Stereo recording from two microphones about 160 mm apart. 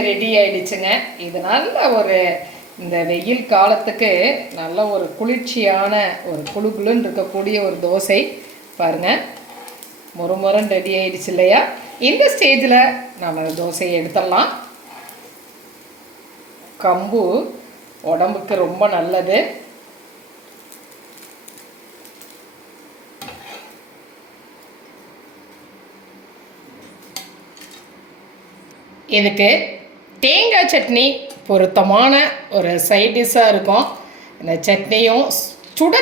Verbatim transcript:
Ready ஆயிடுச்சுங்க. இது நல்ல ஒரு இந்த வெயில் காலத்துக்கு நல்ல ஒரு குளிர்ச்சியான ஒரு குளுகுளுன்னு இருக்கக்கூடிய ஒரு தோசை பாருங்கள், முறுமுறுன்னு ரெடி ஆயிடுச்சு இல்லையா? இந்த ஸ்டேஜில் நம்ம தோசையை எடுத்துடலாம். கம்பு உடம்புக்கு ரொம்ப நல்லது. இதுக்கு தேங்காய் சட்னி பொருத்தமான ஒரு சைட் டிஷ்ஷாக இருக்கும். இந்த சட்னியும் சுட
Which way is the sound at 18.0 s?
35° right (ahead or behind).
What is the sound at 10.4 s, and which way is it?
Speech, 40° right (ahead or behind).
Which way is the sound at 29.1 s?
45° right (ahead or behind).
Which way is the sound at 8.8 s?
40° right (ahead or behind).